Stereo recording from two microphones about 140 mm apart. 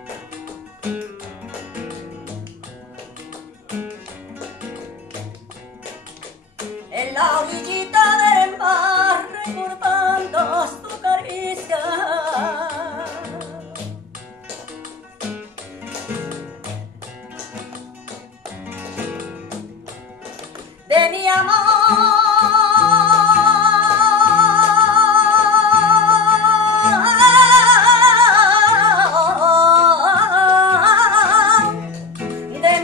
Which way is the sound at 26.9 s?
40° right (ahead or behind).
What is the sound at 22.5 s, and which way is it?
Music, 40° right (ahead or behind).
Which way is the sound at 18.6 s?
10° right (ahead or behind).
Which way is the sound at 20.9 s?
35° right (ahead or behind).